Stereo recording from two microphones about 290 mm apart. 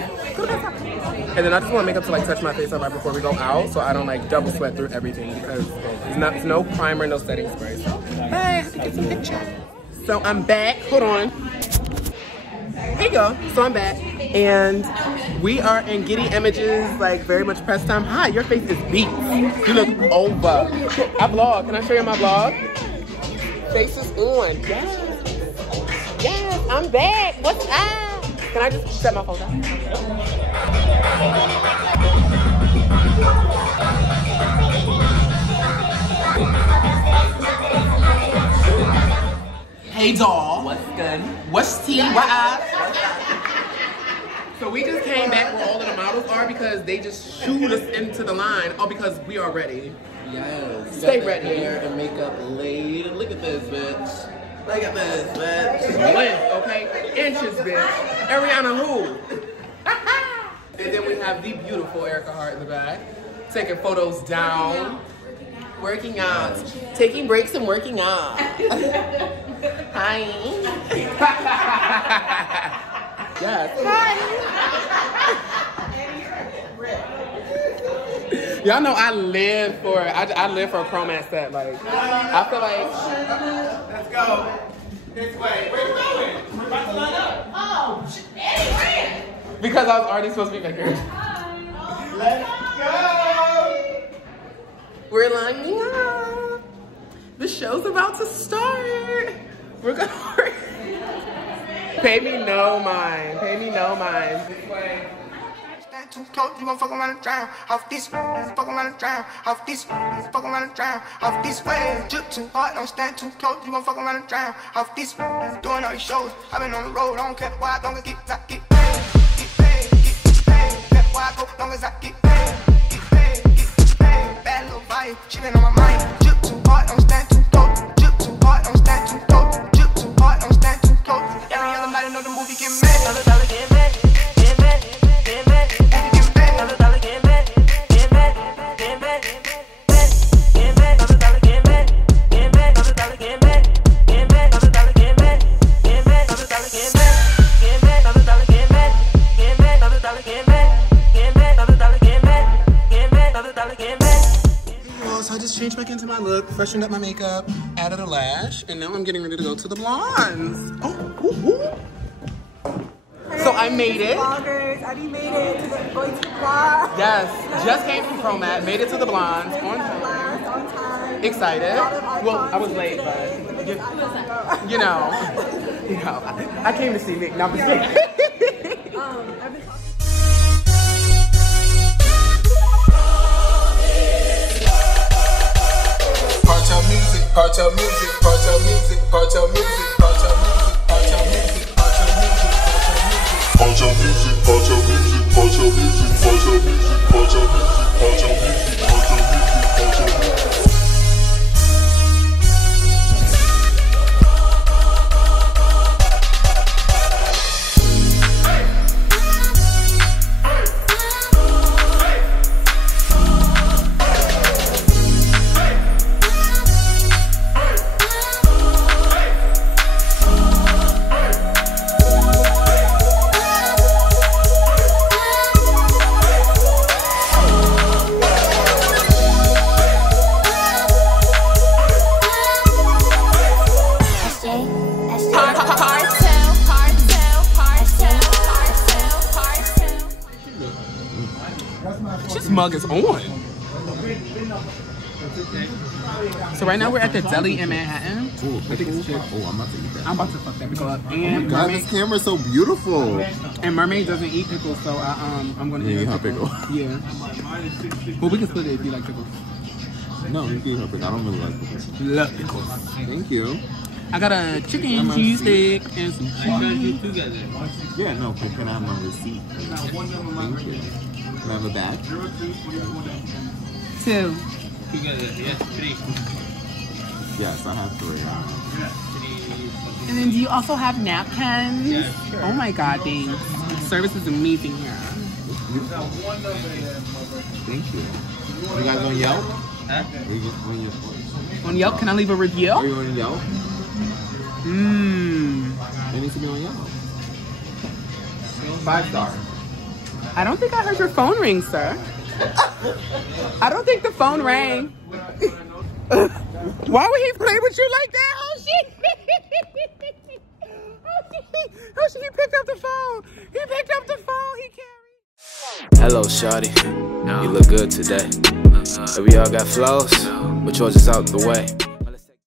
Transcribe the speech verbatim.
And then I just want makeup to like touch my face up right before we go out, so I don't like double sweat through everything because it's not it's no primer, no setting spray. So bye, I have to get some pictures. So I'm back. Hold on. Hey y'all. So I'm back, and we are in Getty Images, like very much press time. Hi, your face is beat. You look over. I vlog. Can I show you my vlog? Face is on. Yes. Yes, I'm back. What's up? Can I just set my phone down? Hey doll. What's good? What's tea? What up? So we just came back where all of the models are because they just shoot us into the line. Oh, because we are ready. Yes. Stay ready. Hair and makeup laid. Look at this, bitch. Look at this, bitch. Length, okay? Inches, bitch. Ariana who? And then we have the beautiful Erica Hart in the back. Taking photos down. Working out. Taking breaks and working out. Hi. Yes. Hi. Y'all know I live for I, I live for a chrome ass set. Like I feel like let's go this way. Where you going? We're about to line up. Oh, Eddie ran. Because I was already supposed to be figured. Let's go. We're lining up. The show's about to start. We're gonna work. Pay me no mind. Pay me no mind. This way. Too close, you gon' fuck around and drown. Off this, fuck around and drown. Off this, fuck around and drown. Off this way, drip too hard, don't stand too close, you gon' fuck around and drown. Off this, doing all these shows, I been on the road, I don't care why, I don't get get get paid, get paid, get paid. That's why I go, long as I get paid, get paid, get paid. Bad little vibe, she been on my mind. Drip too hard, don't stand too close. Drip too hard, don't stand too close. Drip too hard, don't stand too close. Every other night, I know the movie get mad. Dollar, dollar, get mad, get mad, get mad. So I just changed back into my look, freshened up my makeup, added a lash, and now I'm getting ready to go to the blondes. Oh, ooh, ooh. So I made it. Vloggers, Abby made it to the, going to the blonde. Yes, just came from Chromat, made it to the blondes. On time. on time. Excited. Well, I was late, today, but you, you know, you know, I, I came to see Nick. Now, I'm just kidding. um, I've been Cartel music, cartel music, cartel music, cartel music, cartel music, cartel music, cartel music, cartel music, cartel music, cartel music, cartel music, cartel music, cartel music, cartel music, cartel music, cartel music. Mug is on. So right now we're at the deli in Manhattan. Ooh, I think it's oh, I'm about to eat that. I'm about to fuck that pickle up. And oh my God, Mermaid, this camera's so beautiful. And Mermaid doesn't eat pickles, so I, um, I'm gonna eat her pickle. pickle. Yeah. Well, we can split it if you like pickles. No, you can eat her pickle. I don't really like pickles. Love pickles. Thank you. I got a chicken cheese steak and some cheese. Yeah, no, but can I have my receipt? Thank you. Can I have a bag? Two. Yes, I have three. And then do you also have napkins? Yeah, sure. Oh my God, the service is amazing here. Thank you. You guys on Yelp? Huh? Are you just on Yelp? On Yelp? Can I leave a review? Are you on Yelp? Mmm. They need to be on Yelp. Five star. I don't think I heard your phone ring, sir. I don't think the phone rang. Why would he play with you like that? Oh, shit. Oh, shit. He picked up the phone. He picked up the phone. He carried. Hello, shawty. You look good today. We all got flows, but yours is out the way.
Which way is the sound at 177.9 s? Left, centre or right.
Centre.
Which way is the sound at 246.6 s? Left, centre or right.
Centre.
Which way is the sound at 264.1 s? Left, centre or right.
Centre.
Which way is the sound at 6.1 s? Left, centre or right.
Centre.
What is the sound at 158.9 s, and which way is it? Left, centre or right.
Speech, centre.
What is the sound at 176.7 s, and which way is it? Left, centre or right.
A woman's voice, centre.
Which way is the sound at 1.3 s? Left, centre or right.
Centre.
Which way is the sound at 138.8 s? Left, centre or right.
Centre.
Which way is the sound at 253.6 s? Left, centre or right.
Centre.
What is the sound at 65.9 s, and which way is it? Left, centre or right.
A woman's voice, centre.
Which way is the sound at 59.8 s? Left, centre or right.
Centre.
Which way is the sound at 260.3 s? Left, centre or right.
Centre.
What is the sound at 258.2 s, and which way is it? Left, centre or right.
Speech, centre.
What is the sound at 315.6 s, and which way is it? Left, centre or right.
Music, centre.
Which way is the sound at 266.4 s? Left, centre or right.
Right.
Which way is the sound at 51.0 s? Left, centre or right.
Centre.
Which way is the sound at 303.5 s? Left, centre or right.
Centre.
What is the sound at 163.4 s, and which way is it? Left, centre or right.
A woman's voice, centre.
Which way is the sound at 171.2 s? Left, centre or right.
Centre.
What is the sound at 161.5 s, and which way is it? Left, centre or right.
Music, centre.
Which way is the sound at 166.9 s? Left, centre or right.
Centre.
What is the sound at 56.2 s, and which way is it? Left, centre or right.
A man's voice, centre.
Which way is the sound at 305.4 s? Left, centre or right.
Centre.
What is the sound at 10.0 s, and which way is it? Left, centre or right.
Speech, centre.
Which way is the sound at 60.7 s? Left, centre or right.
Centre.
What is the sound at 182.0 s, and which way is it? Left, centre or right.
Music, centre.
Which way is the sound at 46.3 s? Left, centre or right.
Centre.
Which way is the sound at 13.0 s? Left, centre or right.
Centre.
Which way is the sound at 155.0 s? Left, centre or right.
Centre.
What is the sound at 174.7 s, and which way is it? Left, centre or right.
Speech, centre.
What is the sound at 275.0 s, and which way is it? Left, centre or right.
Speech, right.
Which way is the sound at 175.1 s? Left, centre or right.
Centre.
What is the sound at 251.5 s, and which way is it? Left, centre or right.
Speech, centre.